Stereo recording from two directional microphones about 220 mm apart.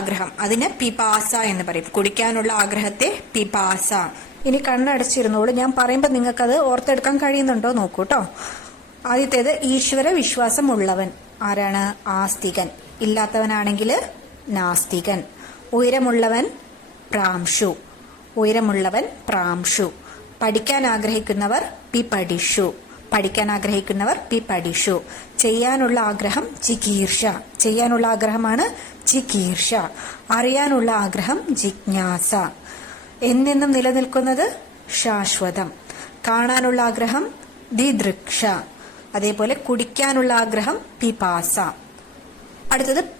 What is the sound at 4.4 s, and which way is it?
A woman's voice, 15° left (ahead or behind).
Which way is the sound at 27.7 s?
15° left (ahead or behind).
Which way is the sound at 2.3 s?
25° left (ahead or behind).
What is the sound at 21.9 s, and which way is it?
A woman's voice, 15° left (ahead or behind).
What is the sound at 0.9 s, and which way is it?
A woman's voice, 15° left (ahead or behind).